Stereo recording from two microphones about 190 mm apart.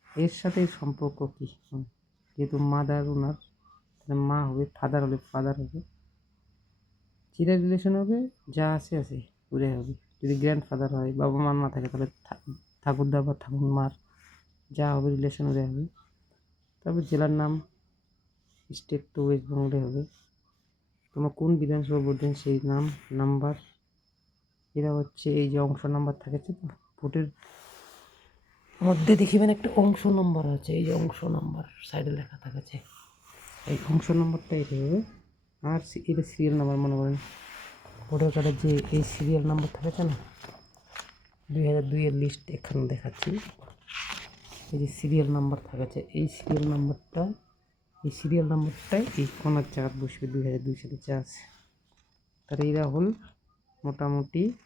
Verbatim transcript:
এর সাথে সম্পর্ক কী? যেহেতু মাদার ওনার, তাহলে মা হবে, ফাদার হলে ফাদার হবে, চিরার রিলেশন হবে, যা আছে আছে পুরে হবে। যদি গ্র্যান্ড ফাদার হয়, বাবা মার না থাকে, তাহলে ঠাকুরদা বা ঠাকুরমার যা হবে রিলেশন ওরে হবে। তারপর জেলার নাম, স্টেট তো ওয়েস্ট বেঙ্গলে হবে। তোমার কোন বিধানসভা বলতেন সেই নাম, নাম্বার, এরা হচ্ছে এই যে অংশ নাম্বার থাকেছে তো ভোটের মধ্যে দেখিবেন একটা অংশ নম্বর আছে, এই যে অংশ নম্বর সাইডে লেখা থাকেছে, এই অংশ নম্বরটা এটা হবে। আর এটা সিরিয়াল নাম্বার, মনে করেন ভোটার কার্ডের যে এই সিরিয়াল নাম্বার থাকেছে না, দুই হাজার দুইয়ের লিস্ট এখানে দেখাচ্ছি, এই যে সিরিয়াল নাম্বার থাকেছে, এই সিরিয়াল নাম্বারটা এই সিরিয়াল নাম্বারটাই এই কোনার জায়গা বসবে দুই হাজার দুই সালে যা আছে। তাহলে এরা হল মোটামুটি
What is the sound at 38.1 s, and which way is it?
Speech, 30° left (ahead or behind).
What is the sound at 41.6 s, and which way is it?
Speech, 20° left (ahead or behind).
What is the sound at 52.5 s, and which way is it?
Speech, 10° left (ahead or behind).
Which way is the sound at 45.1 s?
20° left (ahead or behind).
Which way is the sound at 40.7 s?
10° left (ahead or behind).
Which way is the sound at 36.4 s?
10° left (ahead or behind).